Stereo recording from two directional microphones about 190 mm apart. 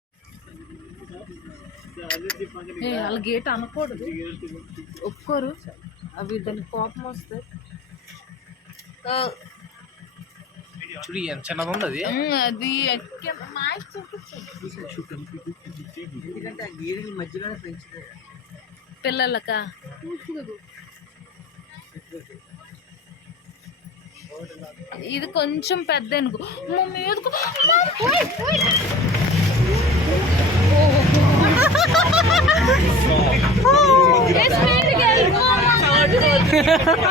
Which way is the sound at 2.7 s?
70° left (ahead or behind).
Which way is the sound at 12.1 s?
55° left (ahead or behind).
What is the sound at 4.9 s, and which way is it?
Speech, 35° left (ahead or behind).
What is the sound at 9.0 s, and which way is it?
Speech, 30° left (ahead or behind).